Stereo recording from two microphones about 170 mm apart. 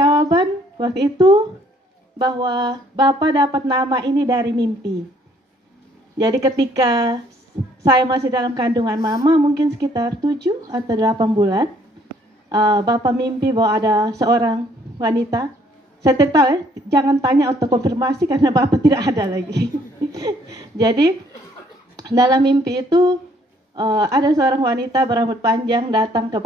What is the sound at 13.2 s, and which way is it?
A woman's voice, 25° right (ahead or behind).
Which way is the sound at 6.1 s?
25° right (ahead or behind).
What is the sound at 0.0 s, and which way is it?
Speech, 25° right (ahead or behind).